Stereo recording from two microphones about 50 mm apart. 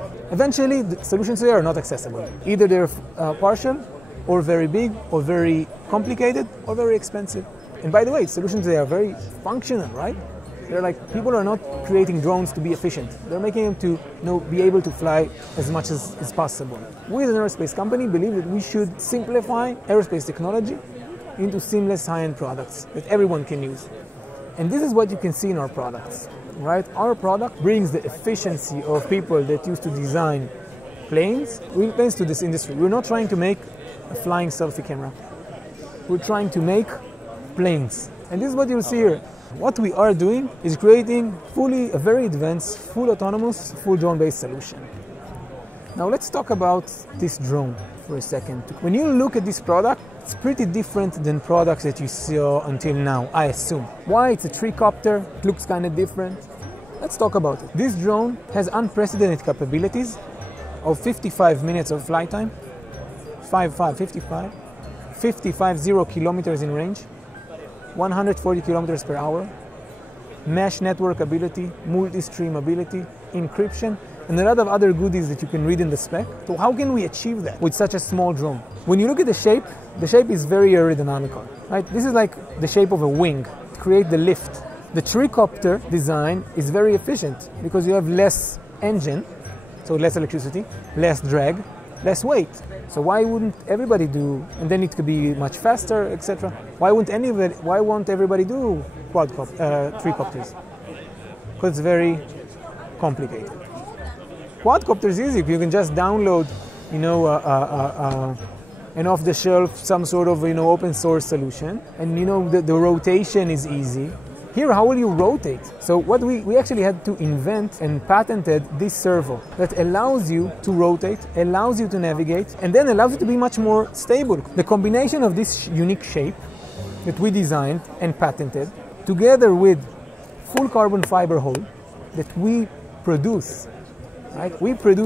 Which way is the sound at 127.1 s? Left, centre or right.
Left.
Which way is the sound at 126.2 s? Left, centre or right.
Left.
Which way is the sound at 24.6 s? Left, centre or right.
Left.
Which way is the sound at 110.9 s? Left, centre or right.
Centre.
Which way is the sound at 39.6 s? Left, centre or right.
Centre.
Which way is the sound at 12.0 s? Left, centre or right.
Centre.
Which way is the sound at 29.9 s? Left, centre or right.
Left.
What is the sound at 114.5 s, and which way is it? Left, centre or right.
Speech, left.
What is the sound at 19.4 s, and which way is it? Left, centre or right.
Speech, centre.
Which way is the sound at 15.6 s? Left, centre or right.
Centre.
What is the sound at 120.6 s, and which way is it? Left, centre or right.
Speech, centre.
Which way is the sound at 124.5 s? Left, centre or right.
Left.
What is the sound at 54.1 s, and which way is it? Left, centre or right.
Speech, left.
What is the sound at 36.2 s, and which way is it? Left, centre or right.
Speech, left.